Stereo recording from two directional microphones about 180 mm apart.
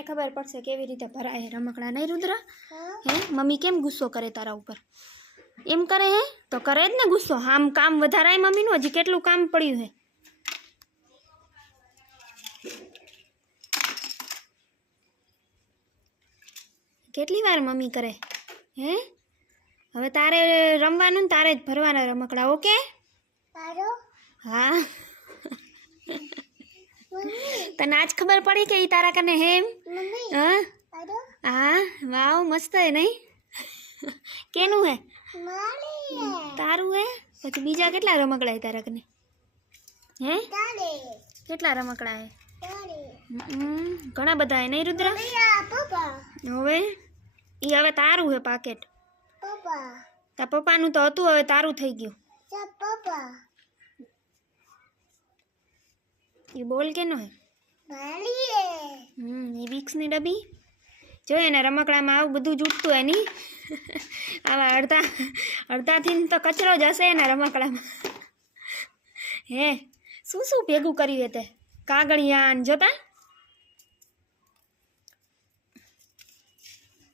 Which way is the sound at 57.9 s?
15° right (ahead or behind).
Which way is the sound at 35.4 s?
20° right (ahead or behind).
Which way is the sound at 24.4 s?
45° right (ahead or behind).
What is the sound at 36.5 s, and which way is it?
Speech, 40° right (ahead or behind).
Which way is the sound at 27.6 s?
50° right (ahead or behind).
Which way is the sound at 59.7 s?
40° right (ahead or behind).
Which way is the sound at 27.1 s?
30° right (ahead or behind).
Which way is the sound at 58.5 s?
Centre (ahead or behind).